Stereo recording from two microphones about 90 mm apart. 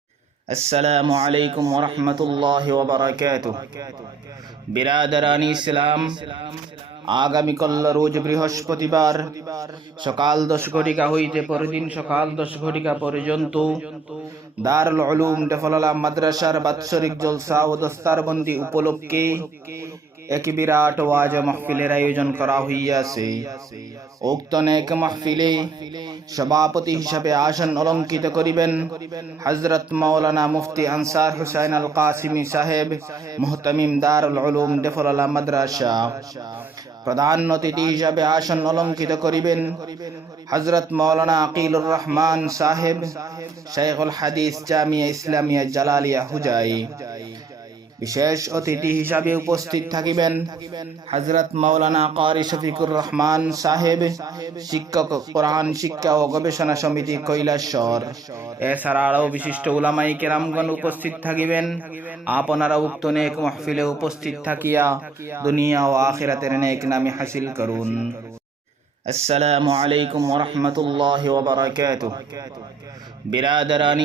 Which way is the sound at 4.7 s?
60° right (ahead or behind).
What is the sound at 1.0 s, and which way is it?
Speech, 90° right.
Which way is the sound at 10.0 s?
55° right (ahead or behind).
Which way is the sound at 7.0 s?
60° right (ahead or behind).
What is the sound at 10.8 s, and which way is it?
A man's voice, 15° right (ahead or behind).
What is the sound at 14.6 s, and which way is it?
A man's voice, 35° right (ahead or behind).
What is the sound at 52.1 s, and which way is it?
Speech, 70° right (ahead or behind).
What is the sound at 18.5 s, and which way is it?
A man's voice, 25° right (ahead or behind).